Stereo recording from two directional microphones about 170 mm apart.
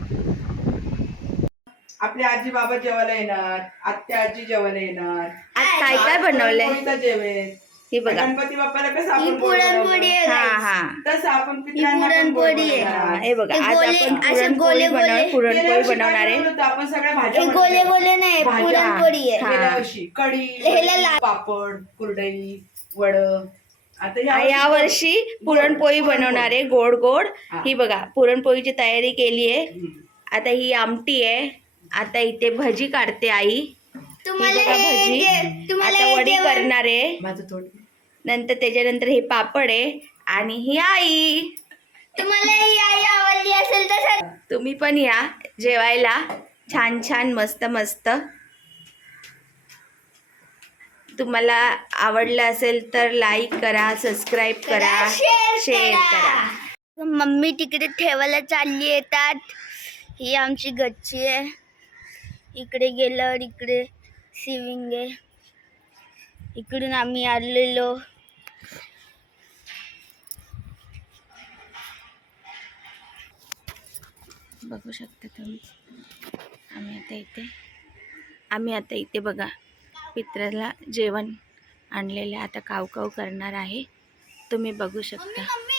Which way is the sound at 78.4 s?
Centre (ahead or behind).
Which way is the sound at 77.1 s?
5° left (ahead or behind).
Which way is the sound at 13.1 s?
Centre (ahead or behind).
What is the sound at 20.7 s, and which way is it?
A child's voice, 45° left (ahead or behind).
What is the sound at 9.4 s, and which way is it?
Speech, 60° left (ahead or behind).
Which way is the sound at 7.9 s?
Centre (ahead or behind).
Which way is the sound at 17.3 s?
35° left (ahead or behind).